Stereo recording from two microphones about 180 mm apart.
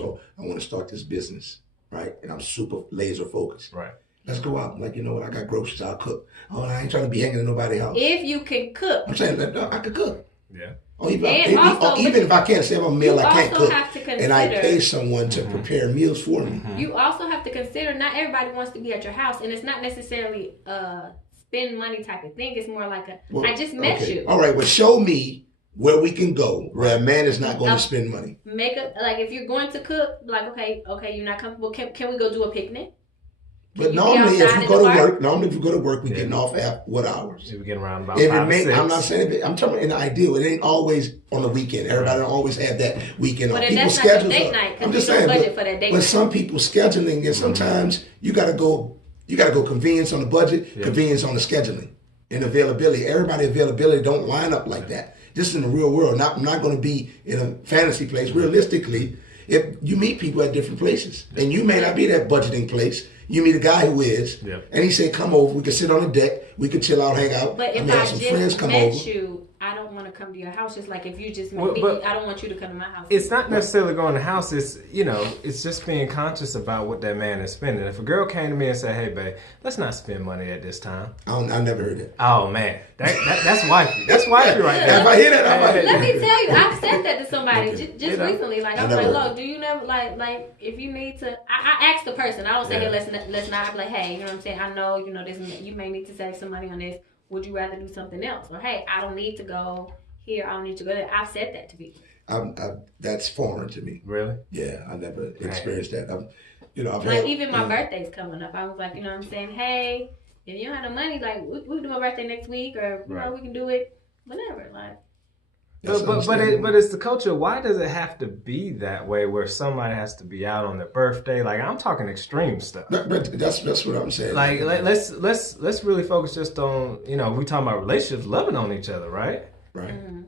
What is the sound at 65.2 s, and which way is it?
Speech, 50° right (ahead or behind).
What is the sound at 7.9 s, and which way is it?
A woman's voice, 50° left (ahead or behind).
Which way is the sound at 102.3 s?
50° right (ahead or behind).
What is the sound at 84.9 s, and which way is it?
Speech, 50° right (ahead or behind).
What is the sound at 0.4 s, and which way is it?
Speech, 50° right (ahead or behind).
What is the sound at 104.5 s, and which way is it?
Speech, 50° right (ahead or behind).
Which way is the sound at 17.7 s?
55° left (ahead or behind).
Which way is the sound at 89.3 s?
50° left (ahead or behind).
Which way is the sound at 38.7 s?
50° right (ahead or behind).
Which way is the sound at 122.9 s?
50° right (ahead or behind).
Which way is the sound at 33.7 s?
50° right (ahead or behind).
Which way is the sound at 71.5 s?
15° right (ahead or behind).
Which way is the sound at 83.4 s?
25° right (ahead or behind).